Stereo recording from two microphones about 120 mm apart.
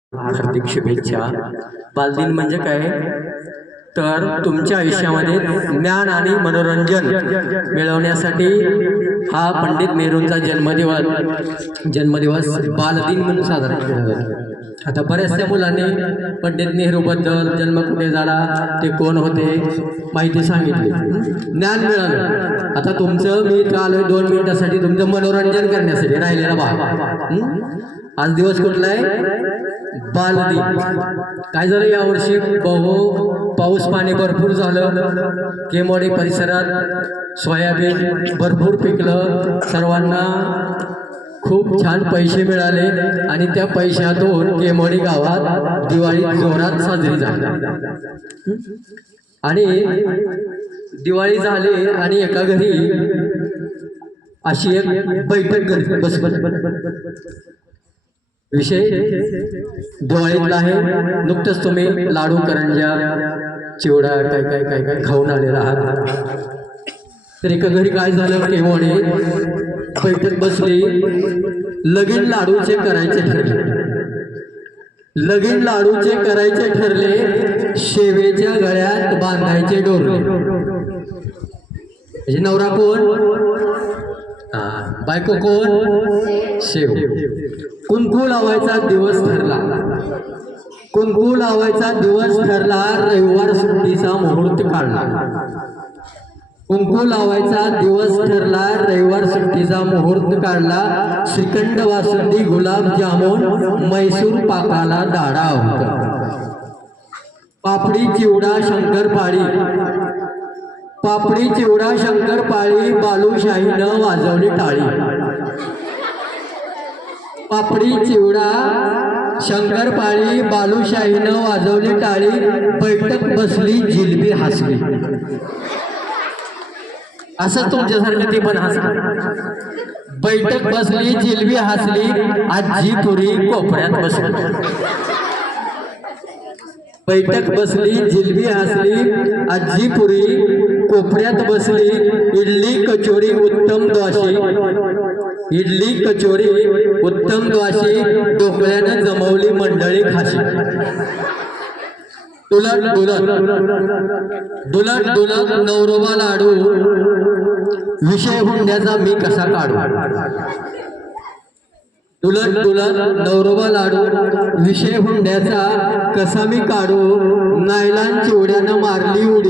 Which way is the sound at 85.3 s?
5° right (ahead or behind).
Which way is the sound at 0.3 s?
20° right (ahead or behind).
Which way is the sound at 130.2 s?
10° right (ahead or behind).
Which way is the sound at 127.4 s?
40° right (ahead or behind).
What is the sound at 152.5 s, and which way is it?
A man's voice, 40° right (ahead or behind).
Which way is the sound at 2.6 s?
20° right (ahead or behind).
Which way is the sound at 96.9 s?
15° right (ahead or behind).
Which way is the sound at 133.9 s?
30° right (ahead or behind).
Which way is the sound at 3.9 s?
20° right (ahead or behind).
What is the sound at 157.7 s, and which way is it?
A man's voice, 25° right (ahead or behind).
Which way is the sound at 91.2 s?
25° right (ahead or behind).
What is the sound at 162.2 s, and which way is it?
A man's voice, 20° right (ahead or behind).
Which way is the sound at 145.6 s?
60° right (ahead or behind).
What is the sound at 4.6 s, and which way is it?
Speech, 25° right (ahead or behind).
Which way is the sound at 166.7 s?
25° right (ahead or behind).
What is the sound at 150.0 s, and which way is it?
A man's voice, 20° right (ahead or behind).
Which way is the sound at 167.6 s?
25° right (ahead or behind).